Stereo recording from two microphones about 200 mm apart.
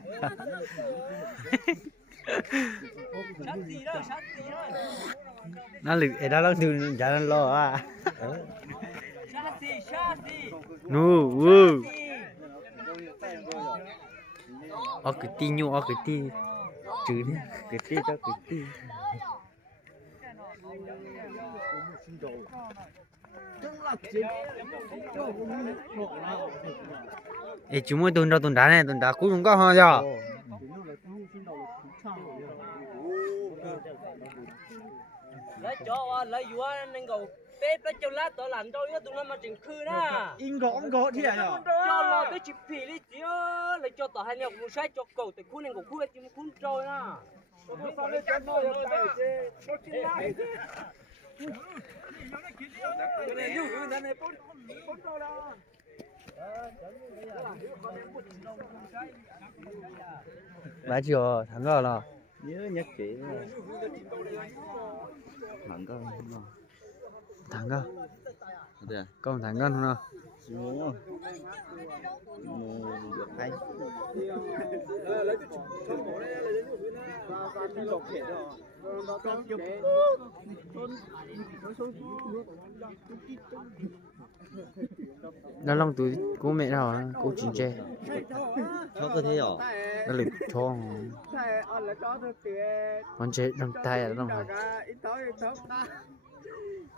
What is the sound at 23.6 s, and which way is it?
A man's voice, 65° right (ahead or behind).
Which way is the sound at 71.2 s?
45° left (ahead or behind).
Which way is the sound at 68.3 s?
55° left (ahead or behind).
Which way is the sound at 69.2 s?
30° left (ahead or behind).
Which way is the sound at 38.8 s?
5° left (ahead or behind).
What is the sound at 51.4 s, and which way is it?
Speech, 30° right (ahead or behind).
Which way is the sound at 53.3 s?
55° right (ahead or behind).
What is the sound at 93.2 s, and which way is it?
Speech, 15° left (ahead or behind).